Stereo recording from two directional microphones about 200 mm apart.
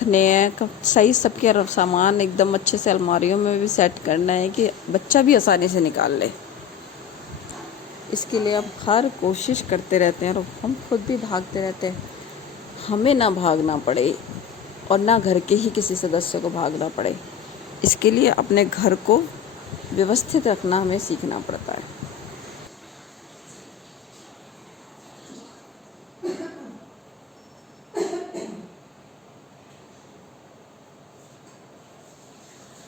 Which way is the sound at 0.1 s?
40° left (ahead or behind).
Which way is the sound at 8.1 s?
20° left (ahead or behind).